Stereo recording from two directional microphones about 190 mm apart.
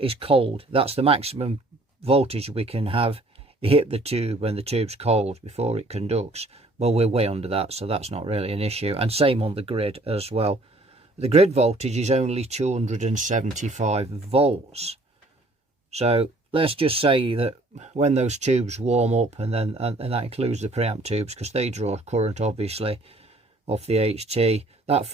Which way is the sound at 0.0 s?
30° right (ahead or behind).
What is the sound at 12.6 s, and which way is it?
Speech, 35° right (ahead or behind).